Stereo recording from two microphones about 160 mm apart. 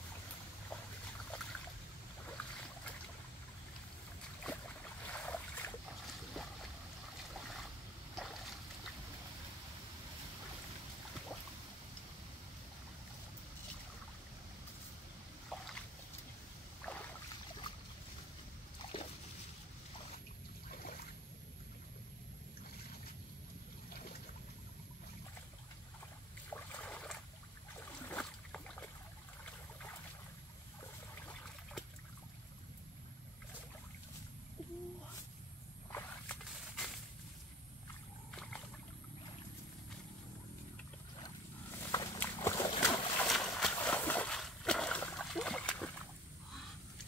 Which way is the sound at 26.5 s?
10° left (ahead or behind).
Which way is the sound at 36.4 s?
Centre (ahead or behind).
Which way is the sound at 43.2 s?
Centre (ahead or behind).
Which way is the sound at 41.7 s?
15° left (ahead or behind).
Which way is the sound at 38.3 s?
5° left (ahead or behind).